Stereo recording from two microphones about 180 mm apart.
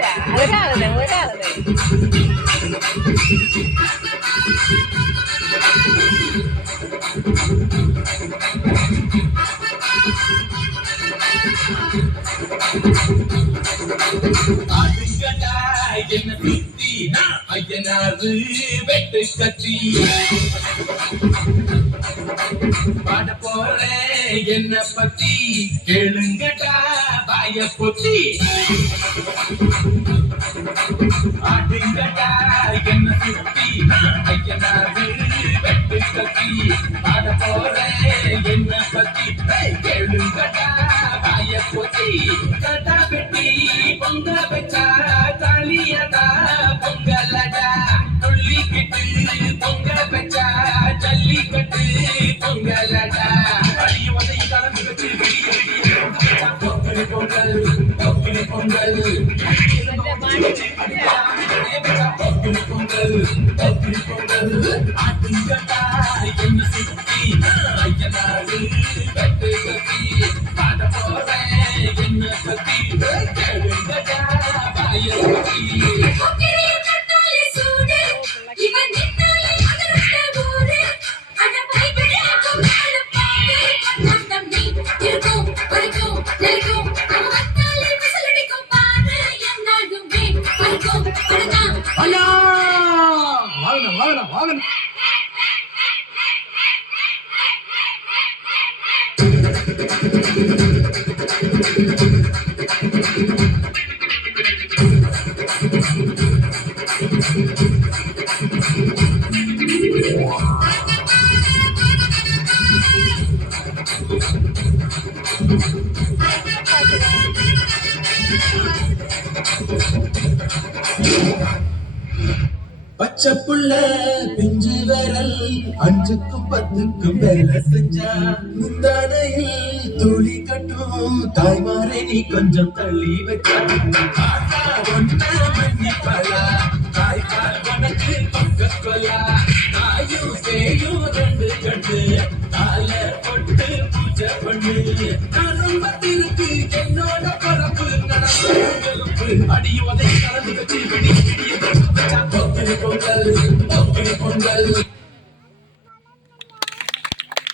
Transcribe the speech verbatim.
ওইটা ওইটা என்ன சுத்தி ஐயனாறு வெட்டு கத்தி பாட போறேன் என்ன பத்தி கேளுங்கடா பாய பொத்தி ஆடுங்கடா என்ன சுத்தி ஐயனாறு வெட்டு கத்தி பாட போறேன் என்ன பத்தி கேளுங்கடா பாய பொத்தி கதா பெட்டி பொங்க வச்சா தாலியதா பொங்கலடா துள்ளிக்கிட்டு பொங்க வச்சா ஜல்லிக்கட்டு பொங்கலடா அடிய வதை கலந்து வச்சு பொங்கல் பொங்கல் பொங்கல் பொங்கல் பொங்கல் ஆட்டுங்கட்டா என்ன சுத்தி ஐயனாரு வெட்டு கத்தி பாட போறேன் என்ன பத்தி கேளுங்கடா பாய பத்தி பச்சை புள்ள பிஞ்சு விரல் அஞ்சுக்கும் பத்துக்கும் வேலை செஞ்சா முந்தானையில் துளி கட்டும் தாய்மாரை நீ கொஞ்சம் தள்ளி வச்சா ஒன்னா மன்னிப்பலா தாய்ப்பால் உனக்கு பக்கொல்லா தாயும் சேயும் ரெண்டு கண்டு கால போட்டு பூஜை பண்ணு நானும் பத்திருக்கு என்னோட பரப்பு நடப்பு அடிய உதை கலந்து வச்சு வெடி பொங்கல் பொங்கல் பொங்கல்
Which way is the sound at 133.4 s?
25° right (ahead or behind).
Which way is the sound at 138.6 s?
30° right (ahead or behind).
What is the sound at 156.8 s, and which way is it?
Crack, 75° left (ahead or behind).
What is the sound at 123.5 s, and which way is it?
Music, 25° right (ahead or behind).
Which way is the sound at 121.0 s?
30° right (ahead or behind).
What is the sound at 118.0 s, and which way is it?
Music, 35° right (ahead or behind).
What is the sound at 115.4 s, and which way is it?
Music, 30° right (ahead or behind).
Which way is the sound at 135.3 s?
25° right (ahead or behind).